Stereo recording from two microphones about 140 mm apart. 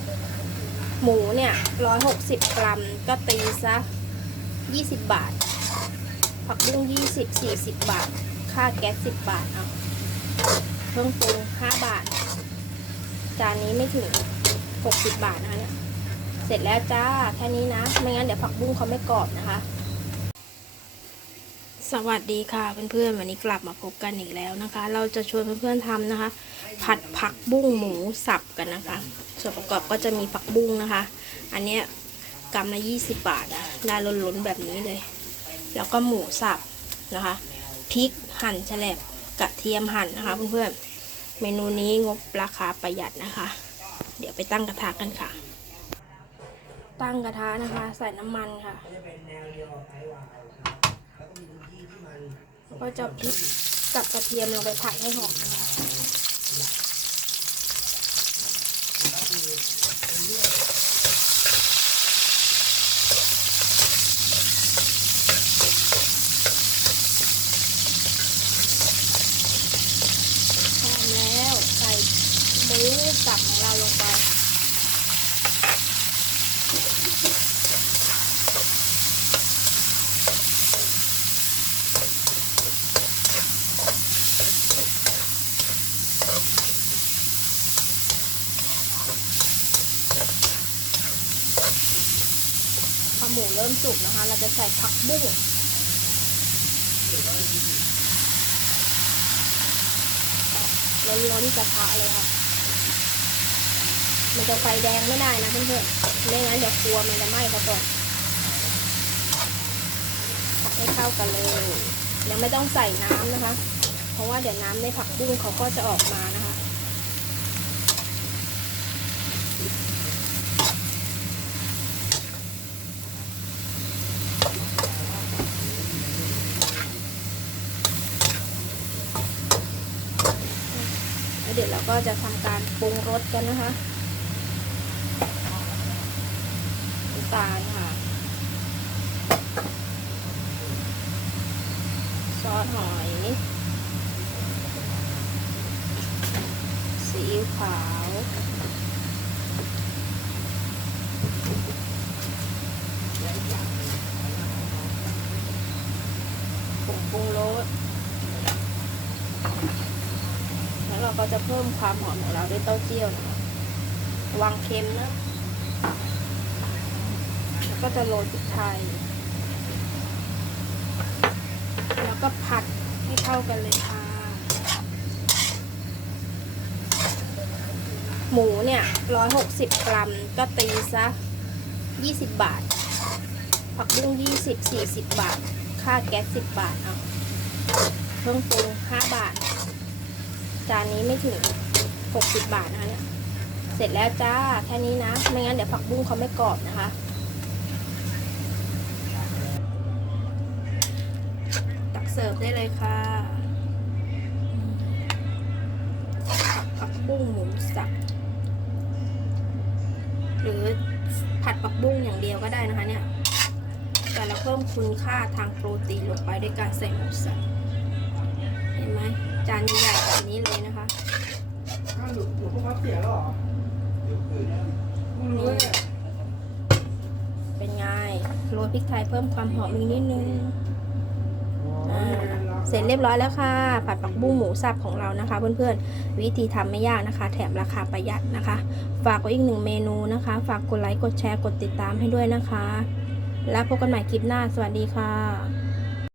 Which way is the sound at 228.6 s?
35° right (ahead or behind).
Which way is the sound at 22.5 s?
5° right (ahead or behind).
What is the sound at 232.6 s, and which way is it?
A woman's voice, 15° right (ahead or behind).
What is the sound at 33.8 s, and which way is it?
A woman's voice, 5° right (ahead or behind).